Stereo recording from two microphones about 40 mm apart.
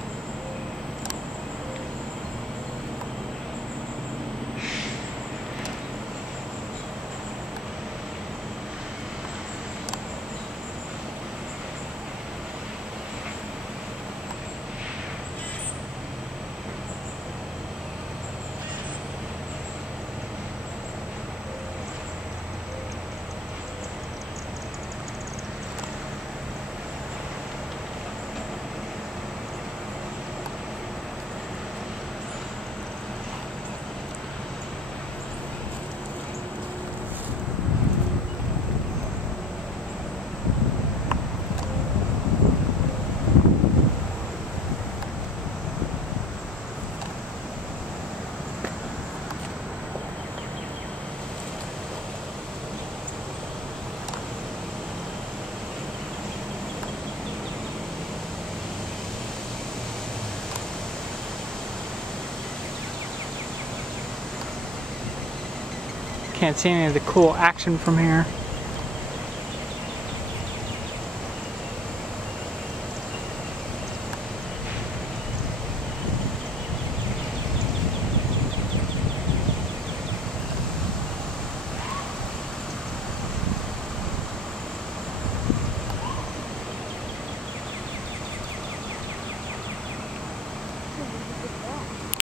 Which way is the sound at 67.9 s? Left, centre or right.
Right.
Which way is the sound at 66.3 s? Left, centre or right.
Right.